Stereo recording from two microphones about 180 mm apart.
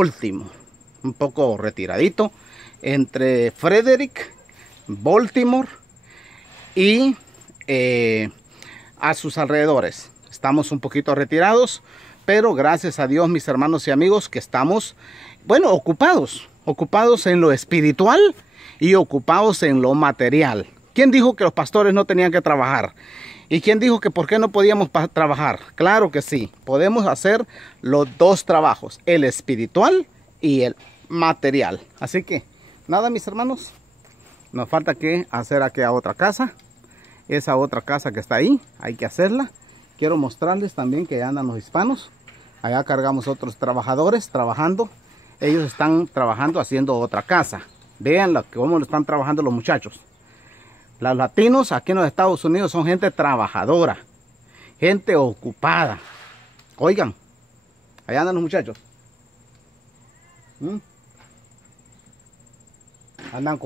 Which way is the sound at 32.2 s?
20° right (ahead or behind).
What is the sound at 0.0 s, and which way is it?
Speech, centre (ahead or behind).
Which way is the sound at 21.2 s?
Centre (ahead or behind).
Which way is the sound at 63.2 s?
20° right (ahead or behind).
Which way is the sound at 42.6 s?
25° right (ahead or behind).